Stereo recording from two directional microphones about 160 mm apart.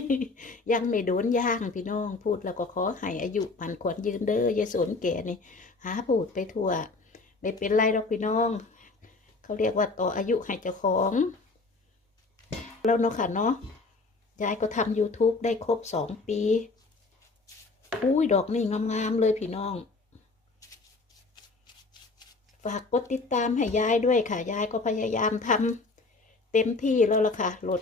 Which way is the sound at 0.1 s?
55° left (ahead or behind).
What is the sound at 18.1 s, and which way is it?
Speech, 45° left (ahead or behind).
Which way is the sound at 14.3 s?
50° left (ahead or behind).